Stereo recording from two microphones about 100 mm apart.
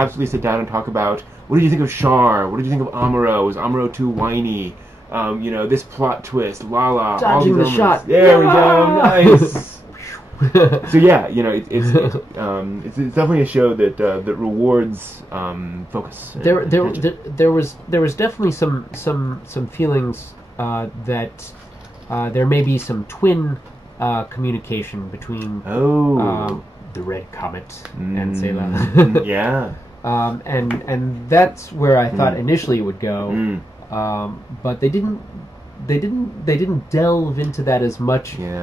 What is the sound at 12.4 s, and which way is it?
A man's voice, 25° right (ahead or behind).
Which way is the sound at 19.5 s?
25° left (ahead or behind).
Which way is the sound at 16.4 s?
25° left (ahead or behind).